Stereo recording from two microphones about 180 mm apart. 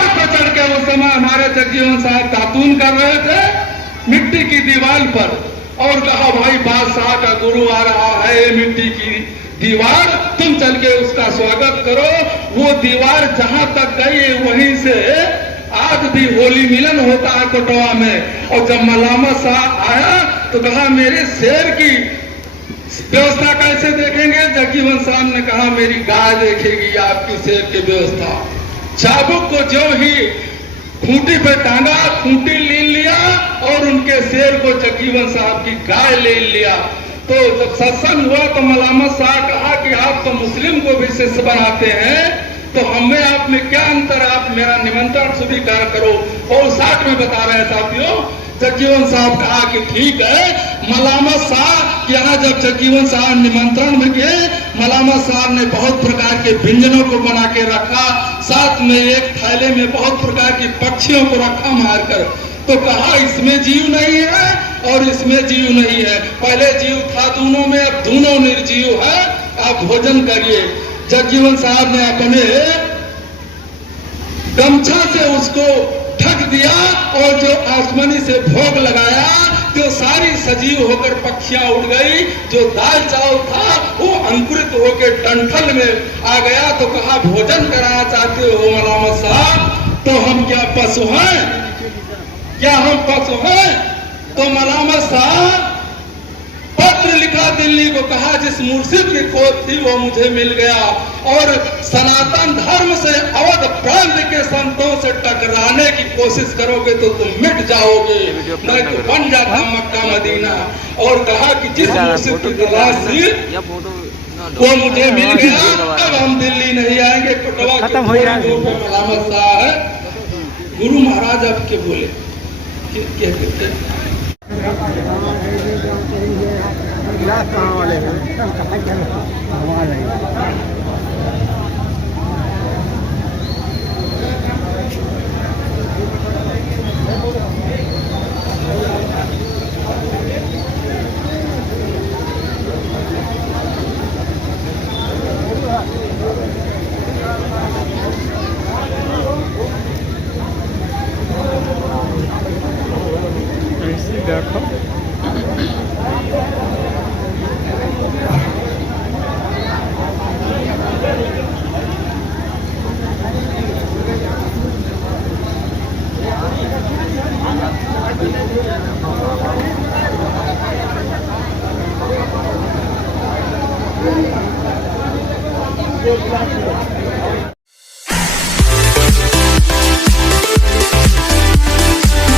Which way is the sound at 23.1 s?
45° right (ahead or behind).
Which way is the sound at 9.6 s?
45° right (ahead or behind).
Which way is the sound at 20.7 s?
40° right (ahead or behind).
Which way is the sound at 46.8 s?
45° right (ahead or behind).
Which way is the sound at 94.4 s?
40° right (ahead or behind).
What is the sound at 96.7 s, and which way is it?
A man's voice, 45° right (ahead or behind).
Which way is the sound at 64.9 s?
45° right (ahead or behind).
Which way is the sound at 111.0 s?
45° right (ahead or behind).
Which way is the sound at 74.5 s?
50° right (ahead or behind).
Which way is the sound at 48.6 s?
60° right (ahead or behind).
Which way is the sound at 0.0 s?
45° right (ahead or behind).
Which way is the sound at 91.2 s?
45° right (ahead or behind).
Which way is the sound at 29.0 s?
50° right (ahead or behind).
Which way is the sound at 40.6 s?
50° right (ahead or behind).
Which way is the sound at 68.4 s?
45° right (ahead or behind).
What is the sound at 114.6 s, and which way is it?
A man's voice, 50° right (ahead or behind).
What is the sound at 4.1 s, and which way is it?
A man's voice, 45° right (ahead or behind).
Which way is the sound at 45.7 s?
45° right (ahead or behind).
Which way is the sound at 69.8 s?
50° right (ahead or behind).